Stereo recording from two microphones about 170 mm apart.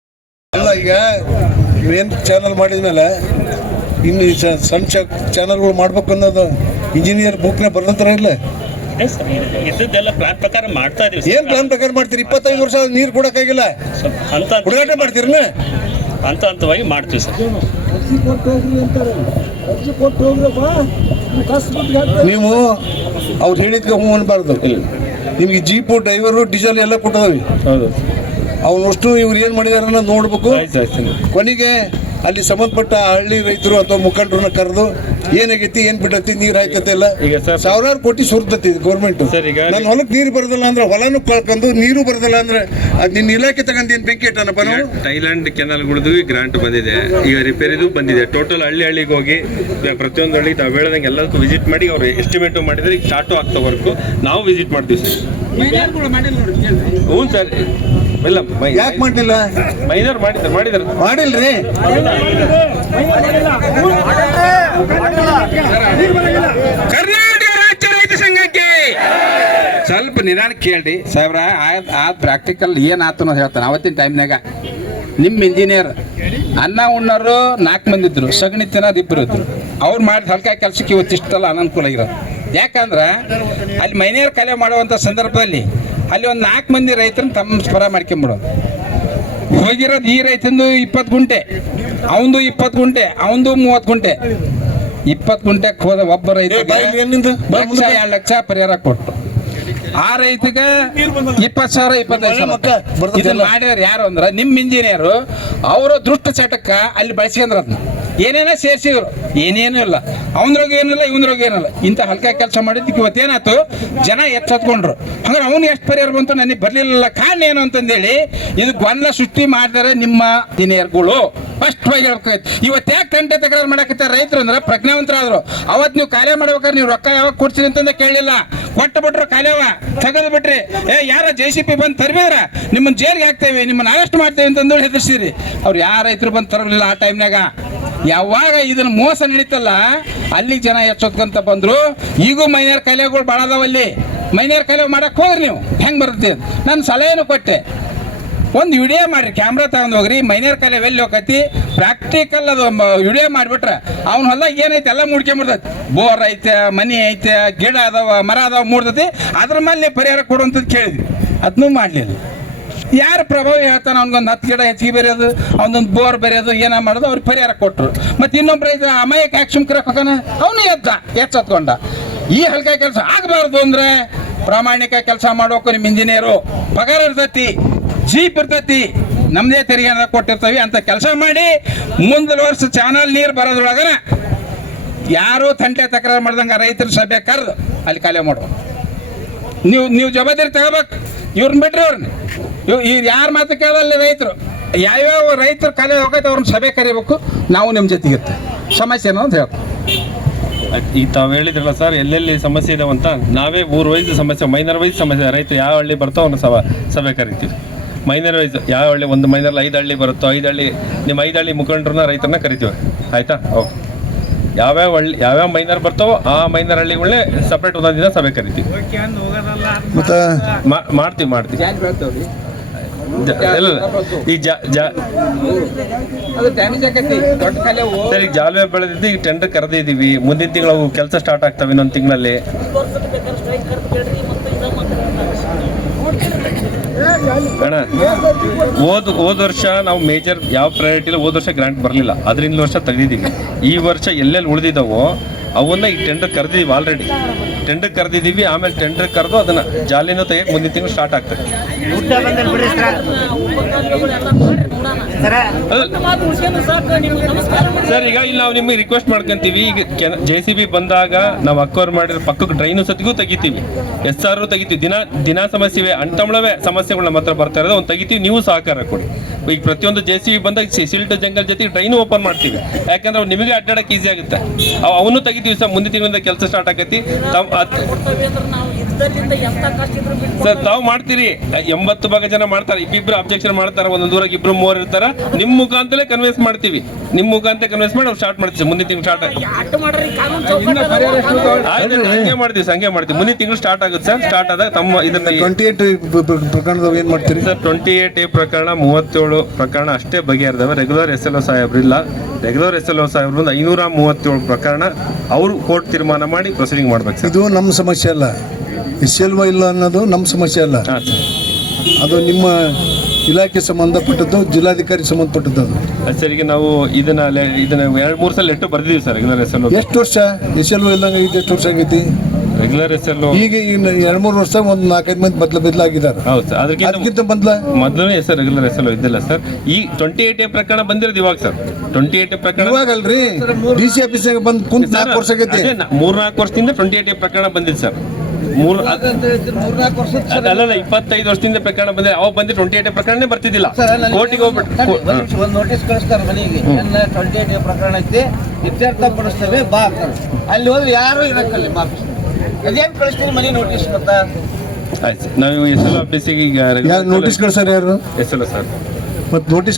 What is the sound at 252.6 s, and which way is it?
Speech, 5° left (ahead or behind).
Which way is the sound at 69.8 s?
60° left (ahead or behind).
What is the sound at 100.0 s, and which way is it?
Speech, 30° left (ahead or behind).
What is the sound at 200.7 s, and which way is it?
Speech, 30° left (ahead or behind).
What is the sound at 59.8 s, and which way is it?
Speech, 25° left (ahead or behind).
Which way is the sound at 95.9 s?
35° left (ahead or behind).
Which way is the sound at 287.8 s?
30° left (ahead or behind).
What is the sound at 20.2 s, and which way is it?
Speech, 30° left (ahead or behind).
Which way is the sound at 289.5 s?
25° right (ahead or behind).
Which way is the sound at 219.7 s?
25° left (ahead or behind).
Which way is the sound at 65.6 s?
50° left (ahead or behind).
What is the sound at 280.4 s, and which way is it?
Speech, 30° left (ahead or behind).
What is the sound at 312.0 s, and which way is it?
A man's voice, 25° left (ahead or behind).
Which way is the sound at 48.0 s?
85° left.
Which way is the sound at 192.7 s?
35° left (ahead or behind).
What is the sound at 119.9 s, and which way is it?
A man's voice, 30° left (ahead or behind).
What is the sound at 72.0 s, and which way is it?
A man's voice, 35° left (ahead or behind).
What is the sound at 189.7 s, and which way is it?
Speech, 40° left (ahead or behind).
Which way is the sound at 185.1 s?
40° left (ahead or behind).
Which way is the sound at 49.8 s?
65° left (ahead or behind).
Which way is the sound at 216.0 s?
30° left (ahead or behind).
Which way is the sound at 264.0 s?
30° left (ahead or behind).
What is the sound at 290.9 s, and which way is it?
A man's voice, 30° left (ahead or behind).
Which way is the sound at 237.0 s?
25° left (ahead or behind).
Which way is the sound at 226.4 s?
25° left (ahead or behind).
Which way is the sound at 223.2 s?
25° left (ahead or behind).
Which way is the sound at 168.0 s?
35° left (ahead or behind).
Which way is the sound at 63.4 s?
40° left (ahead or behind).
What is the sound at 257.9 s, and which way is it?
A man's voice, 30° left (ahead or behind).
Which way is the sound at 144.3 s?
35° left (ahead or behind).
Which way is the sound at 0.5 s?
35° left (ahead or behind).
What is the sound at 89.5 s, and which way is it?
A man's voice, 35° left (ahead or behind).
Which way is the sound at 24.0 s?
35° left (ahead or behind).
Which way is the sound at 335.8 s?
25° left (ahead or behind).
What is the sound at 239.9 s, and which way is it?
Speech, 25° left (ahead or behind).